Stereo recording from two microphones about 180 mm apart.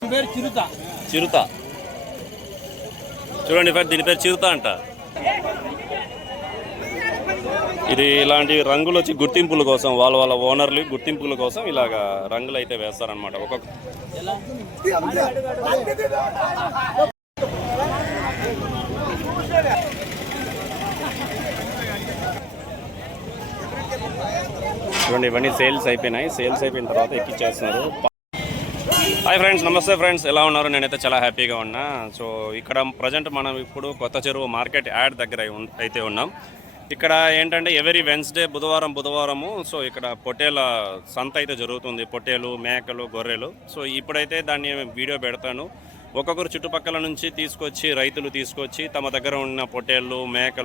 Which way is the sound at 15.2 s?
40° right (ahead or behind).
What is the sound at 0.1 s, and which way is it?
A man's voice, 35° left (ahead or behind).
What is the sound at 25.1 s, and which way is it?
Speech, 10° right (ahead or behind).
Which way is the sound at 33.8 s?
Centre (ahead or behind).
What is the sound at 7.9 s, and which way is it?
A man's voice, 10° right (ahead or behind).